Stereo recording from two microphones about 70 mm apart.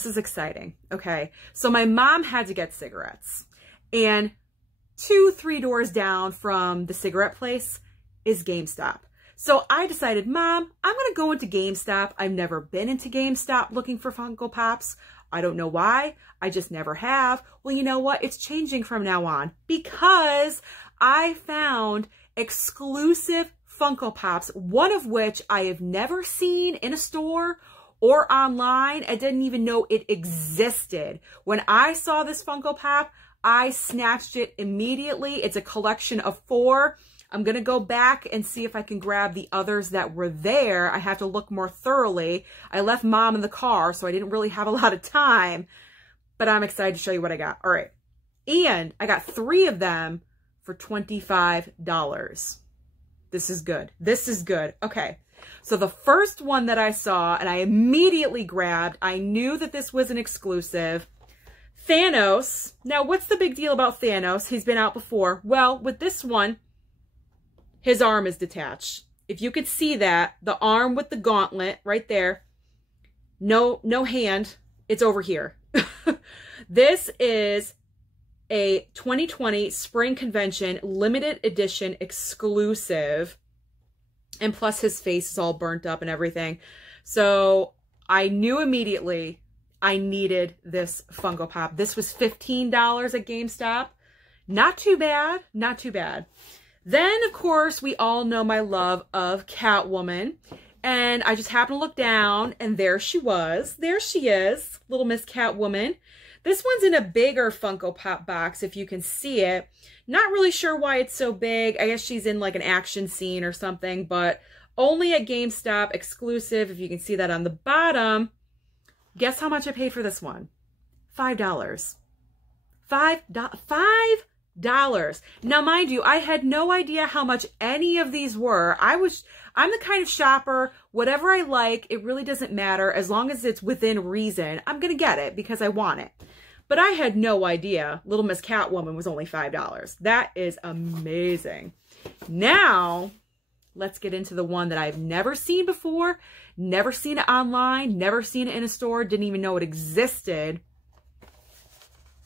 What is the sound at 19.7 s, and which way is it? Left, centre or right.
A woman's voice, centre.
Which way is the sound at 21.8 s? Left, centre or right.
Right.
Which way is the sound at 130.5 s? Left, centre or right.
Right.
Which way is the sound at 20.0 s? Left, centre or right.
Right.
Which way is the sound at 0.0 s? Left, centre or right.
Right.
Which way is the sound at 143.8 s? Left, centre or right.
Right.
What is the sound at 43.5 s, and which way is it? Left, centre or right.
A woman's voice, right.